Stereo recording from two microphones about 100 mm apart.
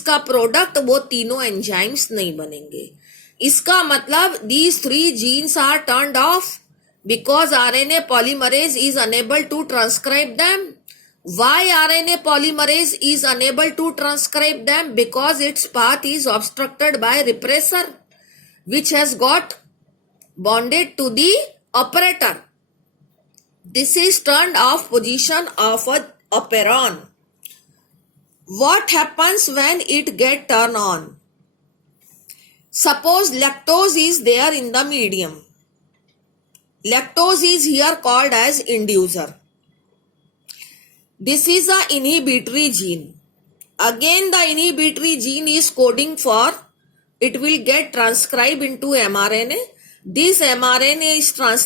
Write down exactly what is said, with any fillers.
इसका प्रोडक्ट वो तीनों एंजाइम्स नहीं बनेंगे। इसका मतलब these three genes are turned off because R N A polymerase is unable to transcribe them. Why R N A polymerase is unable to transcribe them? Because its path is obstructed by repressor, which has got bonded to the operator. This is turned off position of a operon. What happens when it get turned on? Suppose lactose is there in the medium. Lactose is here called as inducer. This is a inhibitory gene. Again the inhibitory gene is coding for, it will get transcribed into mRNA. This mRNA is transcribed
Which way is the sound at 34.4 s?
50° left (ahead or behind).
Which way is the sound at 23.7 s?
40° left (ahead or behind).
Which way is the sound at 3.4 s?
45° left (ahead or behind).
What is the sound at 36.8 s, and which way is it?
A woman's voice, 45° left (ahead or behind).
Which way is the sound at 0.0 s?
45° left (ahead or behind).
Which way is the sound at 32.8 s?
45° left (ahead or behind).